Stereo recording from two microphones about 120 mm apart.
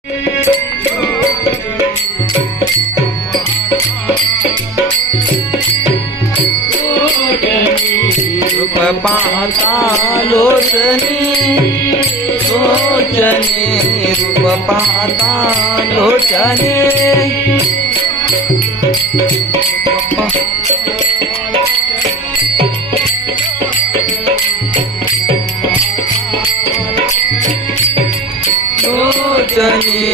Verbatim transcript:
पाहता लोचनी लोचने रूप पाहता लोचने लोचनी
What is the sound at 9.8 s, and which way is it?
Music, 20° left (ahead or behind).